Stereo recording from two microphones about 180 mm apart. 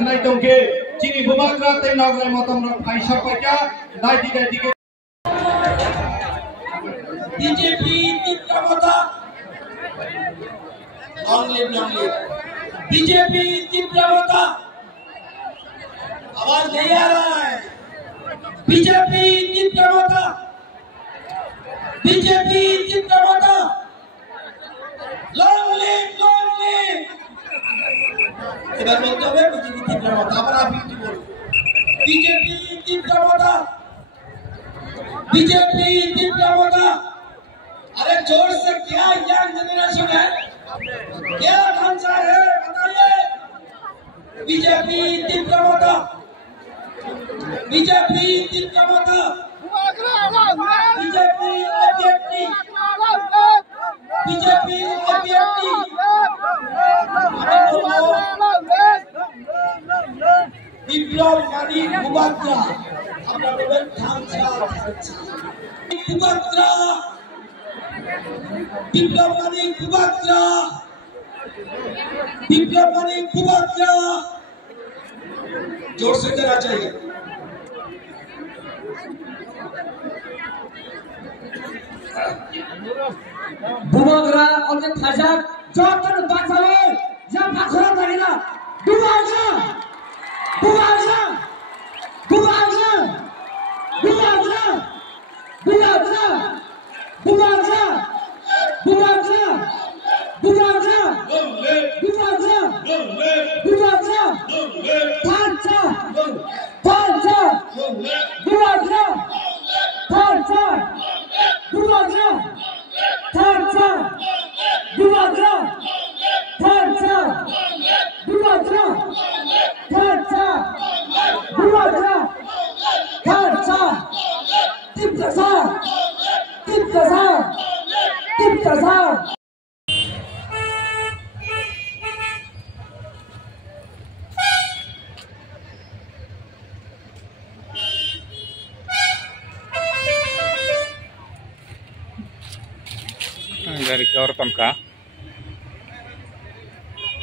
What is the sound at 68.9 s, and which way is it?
Speech, 70° left (ahead or behind).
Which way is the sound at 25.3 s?
70° right (ahead or behind).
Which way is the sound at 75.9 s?
65° left (ahead or behind).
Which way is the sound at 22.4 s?
60° right (ahead or behind).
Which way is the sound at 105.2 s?
55° left (ahead or behind).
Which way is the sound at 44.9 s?
70° right (ahead or behind).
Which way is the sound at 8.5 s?
70° right (ahead or behind).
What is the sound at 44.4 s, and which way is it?
Chatter, 70° right (ahead or behind).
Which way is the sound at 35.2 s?
65° right (ahead or behind).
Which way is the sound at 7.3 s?
55° right (ahead or behind).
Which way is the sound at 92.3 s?
70° left (ahead or behind).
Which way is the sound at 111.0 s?
60° right (ahead or behind).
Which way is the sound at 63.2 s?
65° right (ahead or behind).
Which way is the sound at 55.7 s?
15° left (ahead or behind).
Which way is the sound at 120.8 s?
25° right (ahead or behind).